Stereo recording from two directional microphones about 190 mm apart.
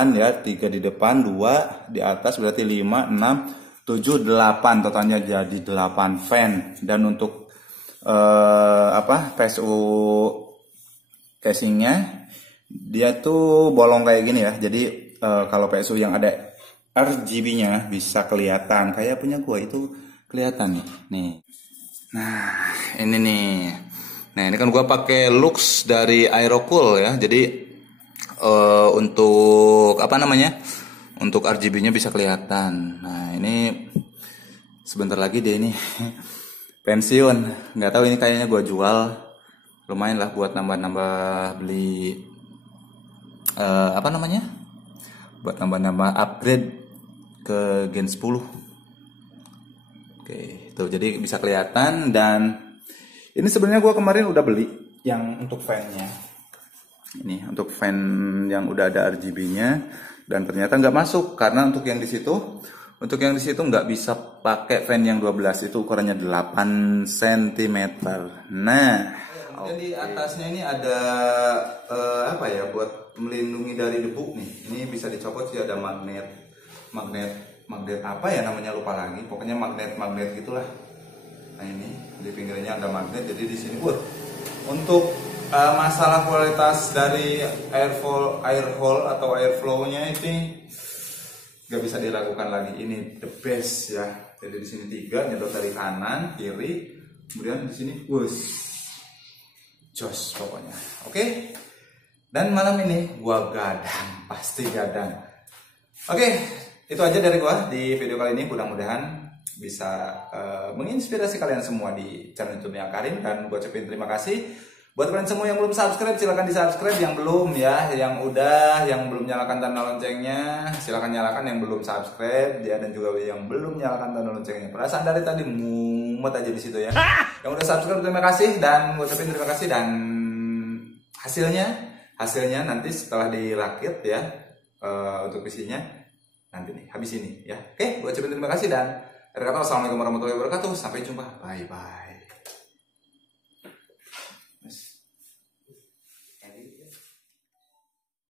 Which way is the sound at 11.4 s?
25° right (ahead or behind).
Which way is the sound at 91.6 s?
Centre (ahead or behind).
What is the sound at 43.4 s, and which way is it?
Speech, 20° left (ahead or behind).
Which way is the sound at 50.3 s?
15° left (ahead or behind).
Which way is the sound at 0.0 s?
25° right (ahead or behind).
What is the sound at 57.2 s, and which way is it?
Speech, 10° right (ahead or behind).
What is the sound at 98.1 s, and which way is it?
Speech, 10° right (ahead or behind).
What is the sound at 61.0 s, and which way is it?
Speech, centre (ahead or behind).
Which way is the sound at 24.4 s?
20° left (ahead or behind).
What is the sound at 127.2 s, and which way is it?
A man's voice, centre (ahead or behind).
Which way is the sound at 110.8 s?
Centre (ahead or behind).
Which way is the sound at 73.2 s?
5° left (ahead or behind).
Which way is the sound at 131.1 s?
Centre (ahead or behind).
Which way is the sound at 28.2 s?
20° left (ahead or behind).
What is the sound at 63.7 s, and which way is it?
A man's voice, centre (ahead or behind).